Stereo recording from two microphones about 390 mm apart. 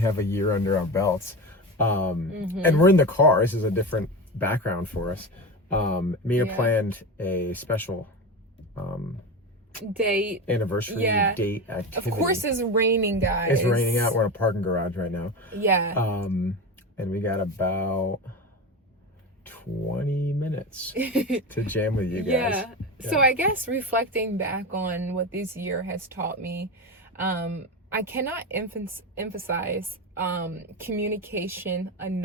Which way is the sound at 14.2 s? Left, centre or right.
Centre.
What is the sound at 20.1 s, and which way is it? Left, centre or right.
Speech, left.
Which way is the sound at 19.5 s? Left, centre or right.
Centre.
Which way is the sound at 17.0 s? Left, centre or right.
Centre.